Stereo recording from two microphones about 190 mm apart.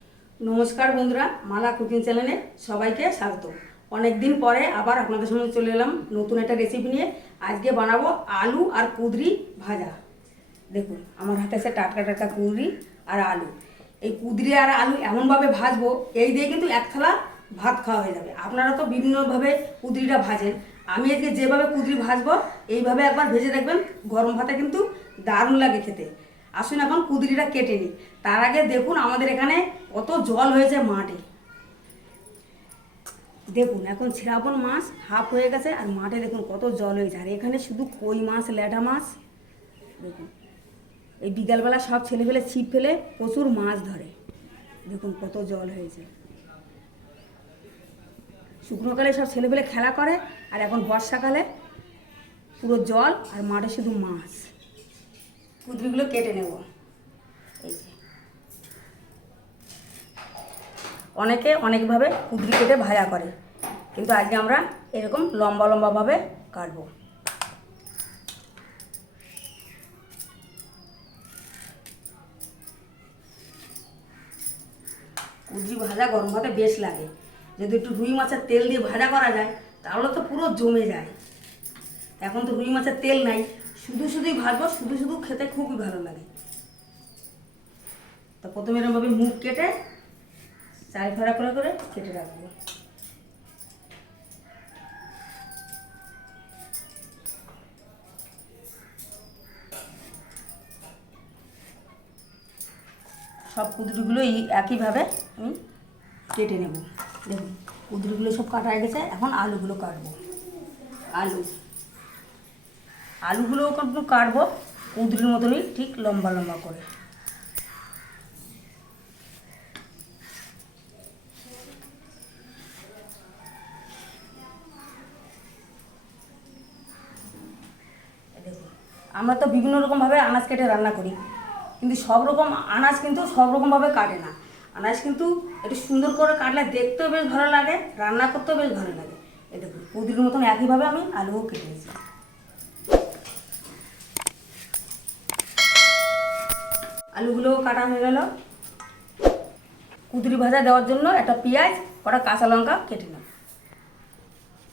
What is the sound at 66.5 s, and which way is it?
Speech, 5° right (ahead or behind).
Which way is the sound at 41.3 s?
65° right (ahead or behind).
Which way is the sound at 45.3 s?
65° right (ahead or behind).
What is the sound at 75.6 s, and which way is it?
Speech, centre (ahead or behind).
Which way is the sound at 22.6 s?
5° right (ahead or behind).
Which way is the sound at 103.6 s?
5° left (ahead or behind).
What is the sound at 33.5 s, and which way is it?
A woman's voice, 60° right (ahead or behind).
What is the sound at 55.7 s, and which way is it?
Speech, centre (ahead or behind).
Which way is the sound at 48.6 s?
65° right (ahead or behind).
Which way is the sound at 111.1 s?
Centre (ahead or behind).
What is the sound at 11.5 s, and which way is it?
A woman's voice, 5° right (ahead or behind).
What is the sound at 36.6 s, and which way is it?
A woman's voice, 65° right (ahead or behind).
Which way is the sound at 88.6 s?
Centre (ahead or behind).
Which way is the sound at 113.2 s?
5° left (ahead or behind).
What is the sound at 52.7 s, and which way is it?
Speech, 65° right (ahead or behind).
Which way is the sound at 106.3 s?
30° right (ahead or behind).